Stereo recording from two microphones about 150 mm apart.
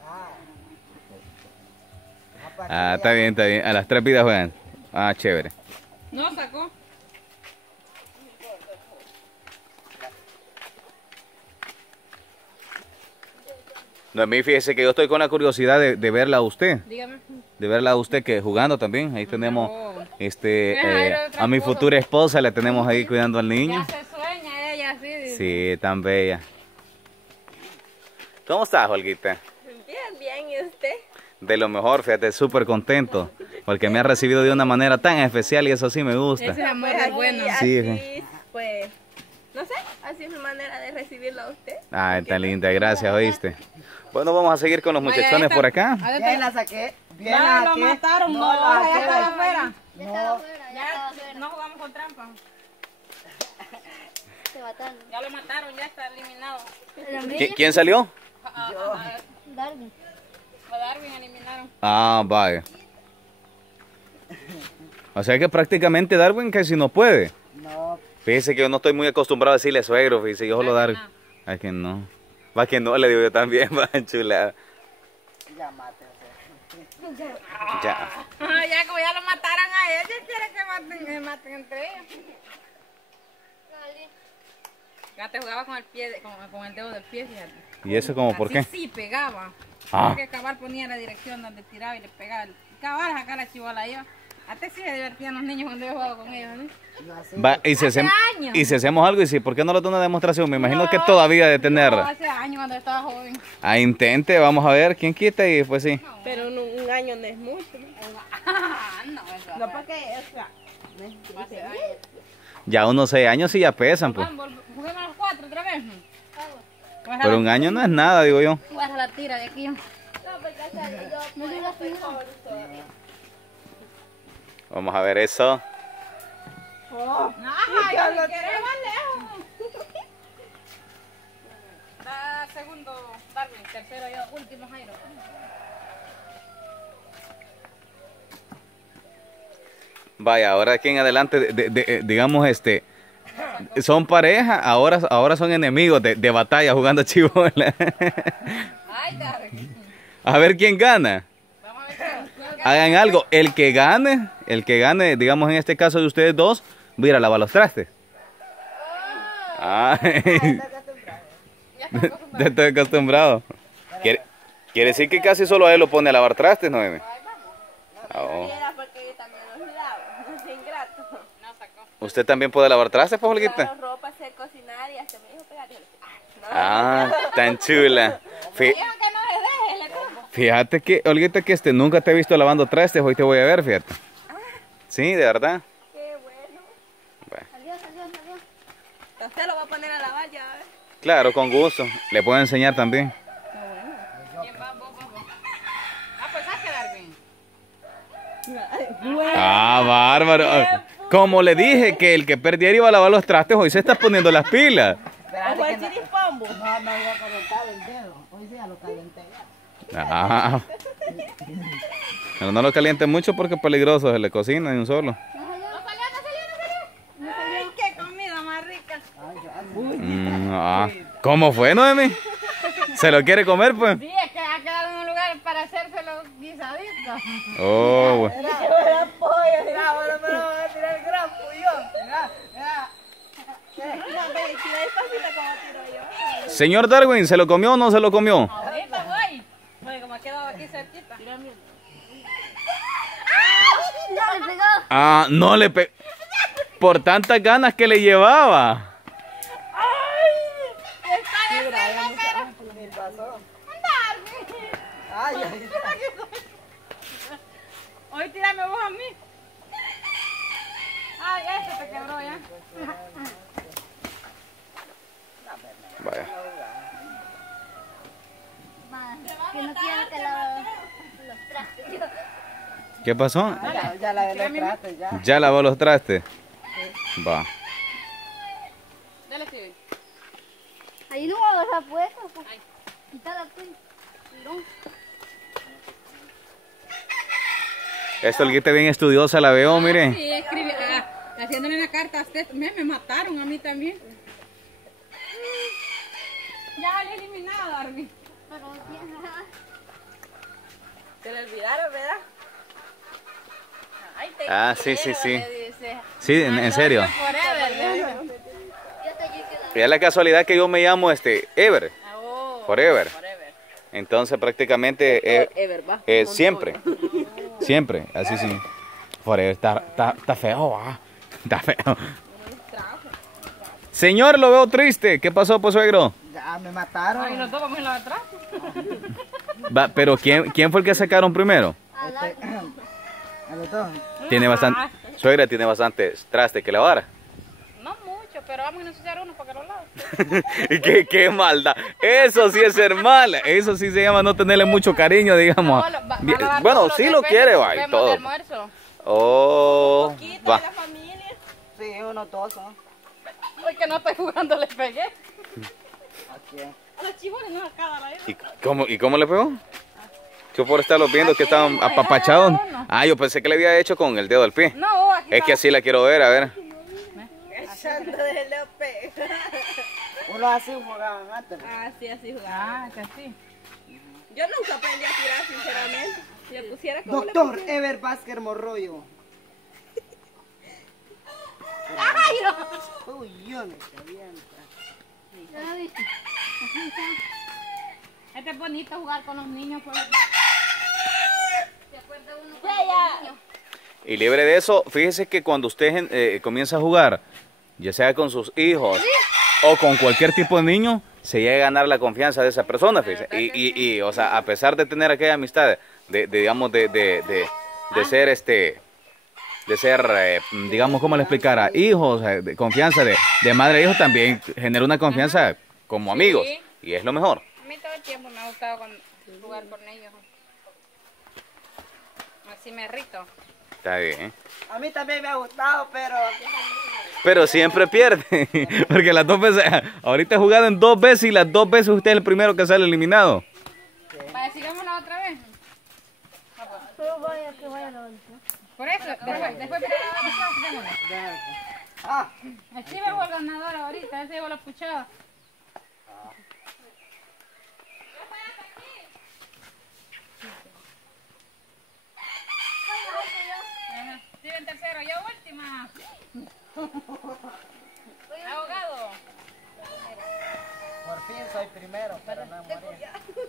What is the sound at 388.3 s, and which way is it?
Speech, 10° left (ahead or behind).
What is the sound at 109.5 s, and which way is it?
Speech, 10° left (ahead or behind).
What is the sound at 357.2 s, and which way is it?
Speech, 30° left (ahead or behind).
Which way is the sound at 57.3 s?
5° right (ahead or behind).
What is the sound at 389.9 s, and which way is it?
Chicken, 35° left (ahead or behind).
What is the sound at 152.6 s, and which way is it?
Speech, 5° right (ahead or behind).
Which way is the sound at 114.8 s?
10° left (ahead or behind).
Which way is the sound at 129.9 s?
45° left (ahead or behind).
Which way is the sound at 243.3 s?
5° left (ahead or behind).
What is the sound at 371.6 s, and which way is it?
Speech, 60° left (ahead or behind).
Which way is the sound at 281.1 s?
60° left (ahead or behind).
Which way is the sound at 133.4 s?
10° left (ahead or behind).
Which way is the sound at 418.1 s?
Centre (ahead or behind).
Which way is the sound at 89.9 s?
10° right (ahead or behind).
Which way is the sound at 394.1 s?
5° right (ahead or behind).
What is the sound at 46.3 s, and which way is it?
Speech, 10° right (ahead or behind).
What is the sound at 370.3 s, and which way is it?
Speech, 20° right (ahead or behind).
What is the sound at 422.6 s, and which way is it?
A man's voice, 5° left (ahead or behind).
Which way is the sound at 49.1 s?
10° right (ahead or behind).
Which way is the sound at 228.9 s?
30° right (ahead or behind).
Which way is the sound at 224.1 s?
10° left (ahead or behind).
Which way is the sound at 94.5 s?
5° left (ahead or behind).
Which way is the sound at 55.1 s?
10° left (ahead or behind).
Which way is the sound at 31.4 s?
5° right (ahead or behind).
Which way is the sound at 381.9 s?
5° right (ahead or behind).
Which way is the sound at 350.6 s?
45° left (ahead or behind).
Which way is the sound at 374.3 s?
75° left (ahead or behind).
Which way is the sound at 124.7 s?
5° right (ahead or behind).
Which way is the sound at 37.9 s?
5° left (ahead or behind).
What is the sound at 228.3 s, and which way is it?
Chatter, 20° right (ahead or behind).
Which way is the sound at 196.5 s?
5° left (ahead or behind).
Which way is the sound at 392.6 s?
35° left (ahead or behind).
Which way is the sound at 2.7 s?
5° right (ahead or behind).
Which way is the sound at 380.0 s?
75° left (ahead or behind).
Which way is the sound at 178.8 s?
35° left (ahead or behind).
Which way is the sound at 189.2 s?
60° right (ahead or behind).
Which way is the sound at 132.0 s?
15° left (ahead or behind).